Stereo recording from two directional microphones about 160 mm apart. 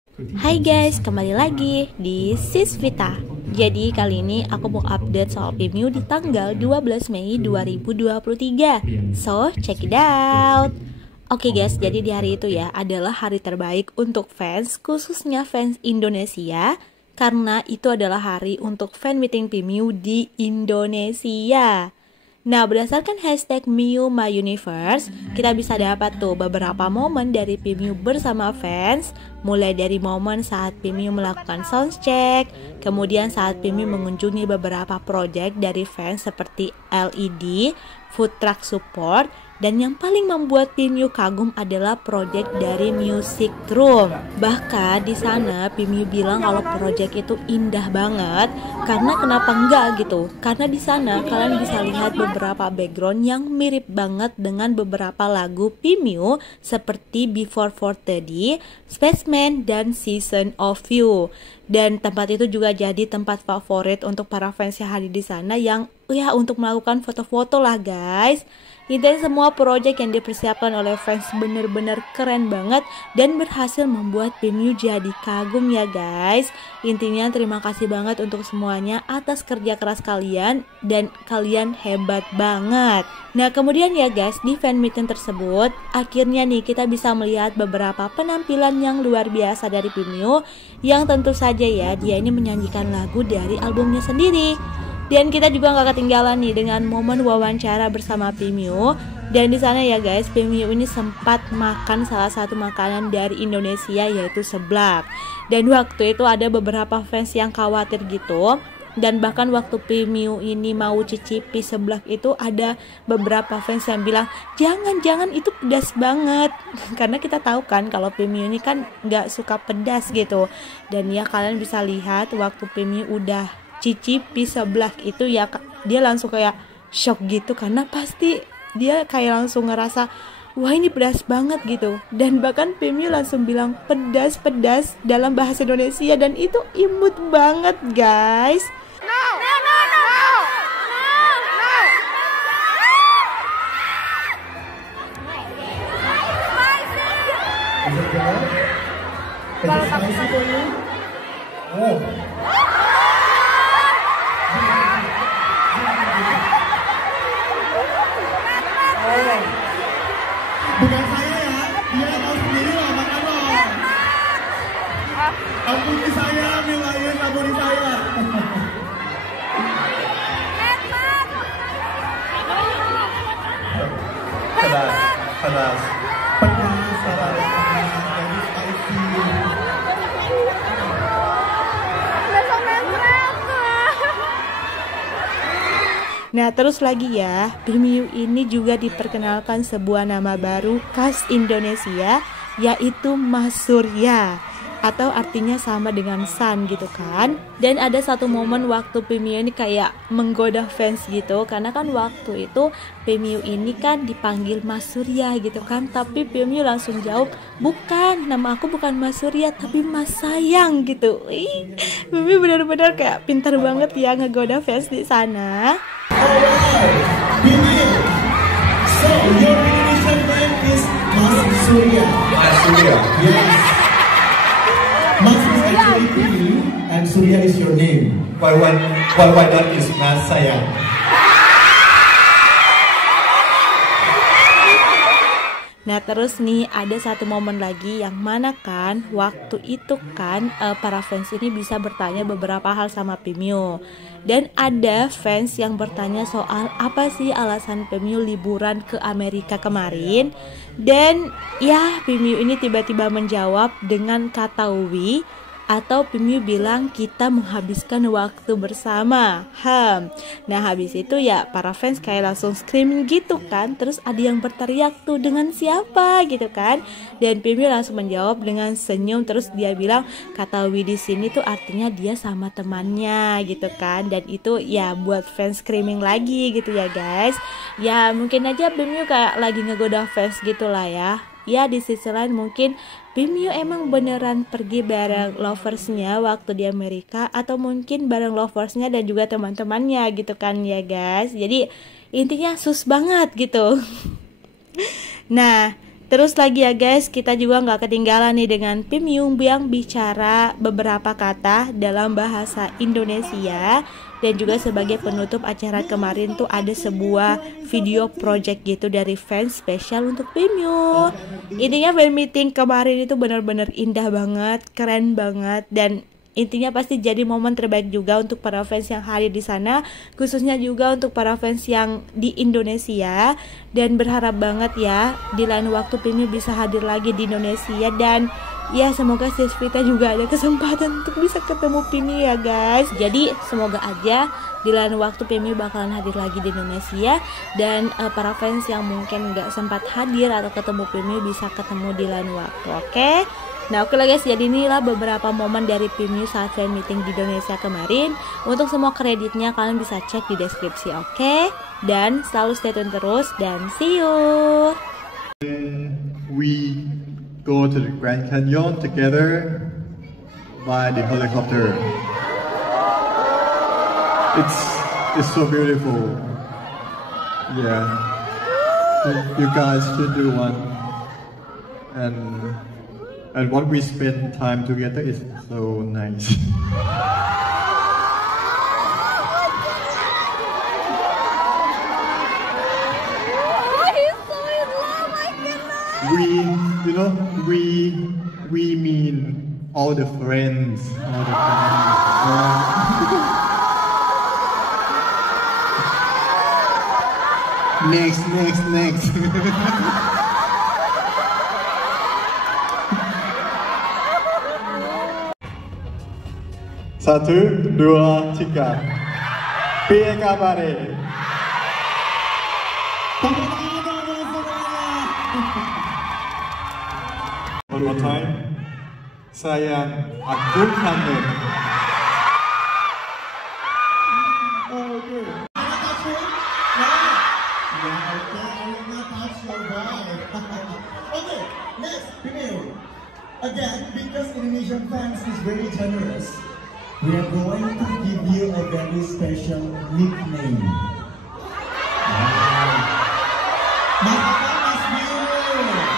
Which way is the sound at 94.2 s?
40° left (ahead or behind).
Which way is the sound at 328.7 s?
35° left (ahead or behind).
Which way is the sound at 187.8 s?
30° left (ahead or behind).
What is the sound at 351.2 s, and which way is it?
Speech, 35° left (ahead or behind).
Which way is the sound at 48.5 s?
Centre (ahead or behind).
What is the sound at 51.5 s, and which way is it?
A woman's voice, centre (ahead or behind).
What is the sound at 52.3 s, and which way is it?
A woman's voice, 35° left (ahead or behind).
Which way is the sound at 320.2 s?
25° left (ahead or behind).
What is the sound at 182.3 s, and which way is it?
Chatter, 10° right (ahead or behind).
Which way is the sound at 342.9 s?
45° left (ahead or behind).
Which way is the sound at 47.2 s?
30° left (ahead or behind).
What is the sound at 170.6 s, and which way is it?
Music, 15° right (ahead or behind).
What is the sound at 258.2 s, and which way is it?
A woman's voice, 30° left (ahead or behind).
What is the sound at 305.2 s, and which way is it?
A woman's voice, 35° left (ahead or behind).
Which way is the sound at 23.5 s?
35° left (ahead or behind).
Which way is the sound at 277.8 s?
30° left (ahead or behind).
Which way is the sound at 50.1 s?
35° left (ahead or behind).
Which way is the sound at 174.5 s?
15° right (ahead or behind).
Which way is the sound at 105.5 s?
30° left (ahead or behind).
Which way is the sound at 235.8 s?
30° left (ahead or behind).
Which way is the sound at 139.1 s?
Centre (ahead or behind).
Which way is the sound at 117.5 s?
35° left (ahead or behind).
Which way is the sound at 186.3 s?
40° left (ahead or behind).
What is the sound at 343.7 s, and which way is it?
Speech, 30° left (ahead or behind).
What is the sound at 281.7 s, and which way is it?
A woman's voice, 30° left (ahead or behind).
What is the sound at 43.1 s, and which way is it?
A woman's voice, 30° left (ahead or behind).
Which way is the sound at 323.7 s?
30° left (ahead or behind).